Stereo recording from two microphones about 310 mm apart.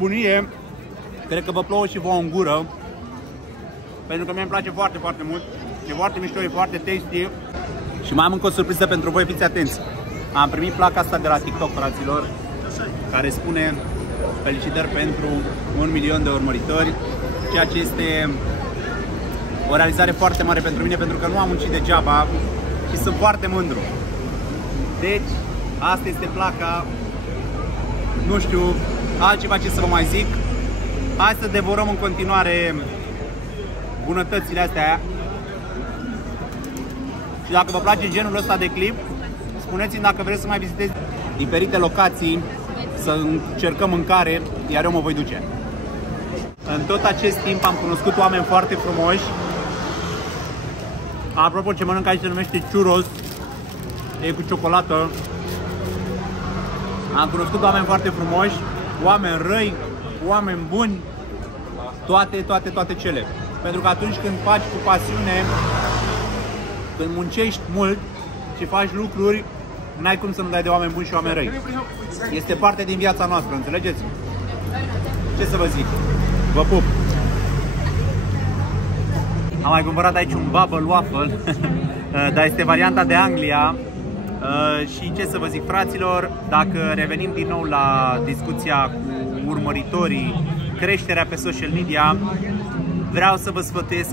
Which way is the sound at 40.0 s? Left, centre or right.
Centre.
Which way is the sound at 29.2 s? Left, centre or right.
Centre.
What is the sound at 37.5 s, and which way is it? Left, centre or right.
Speech, centre.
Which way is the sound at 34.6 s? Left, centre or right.
Centre.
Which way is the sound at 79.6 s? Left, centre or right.
Centre.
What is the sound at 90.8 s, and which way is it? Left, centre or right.
A man's voice, right.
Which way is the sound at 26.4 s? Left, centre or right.
Centre.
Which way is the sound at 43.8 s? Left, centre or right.
Centre.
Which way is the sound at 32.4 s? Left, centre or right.
Right.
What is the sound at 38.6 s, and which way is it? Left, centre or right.
Speech, right.